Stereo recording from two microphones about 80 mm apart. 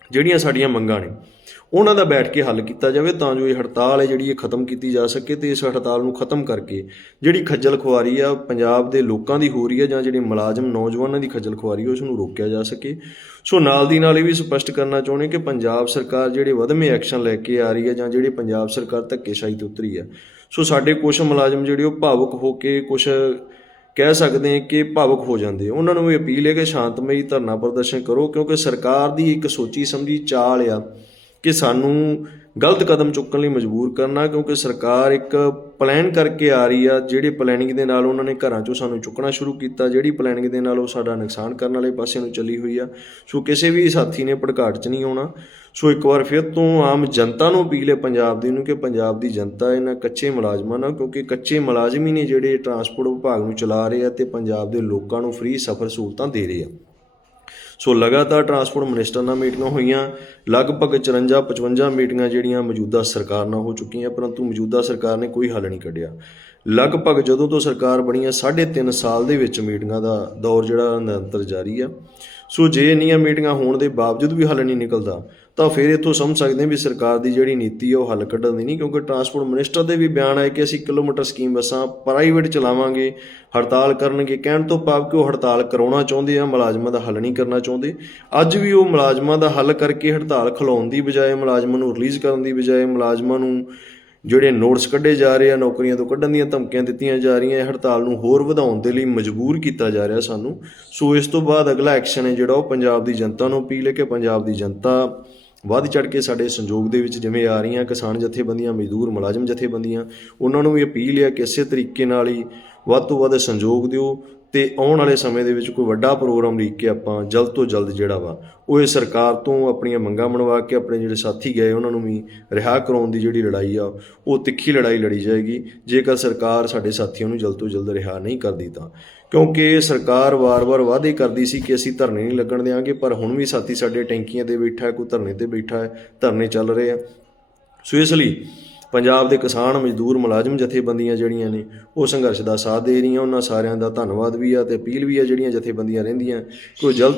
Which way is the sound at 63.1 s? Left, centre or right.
Right.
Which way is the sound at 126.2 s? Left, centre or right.
Right.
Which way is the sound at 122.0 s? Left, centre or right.
Right.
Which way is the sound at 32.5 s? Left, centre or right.
Right.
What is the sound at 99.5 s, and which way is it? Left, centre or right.
Speech, right.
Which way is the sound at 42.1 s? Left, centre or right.
Right.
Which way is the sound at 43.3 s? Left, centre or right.
Right.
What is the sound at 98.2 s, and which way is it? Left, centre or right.
A man's voice, right.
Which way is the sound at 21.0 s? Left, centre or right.
Right.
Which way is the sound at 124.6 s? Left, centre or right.
Right.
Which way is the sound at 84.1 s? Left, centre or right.
Right.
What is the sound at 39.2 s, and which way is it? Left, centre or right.
A man's voice, right.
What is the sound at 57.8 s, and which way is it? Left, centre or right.
A man's voice, right.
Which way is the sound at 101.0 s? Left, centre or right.
Right.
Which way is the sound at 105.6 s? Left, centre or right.
Right.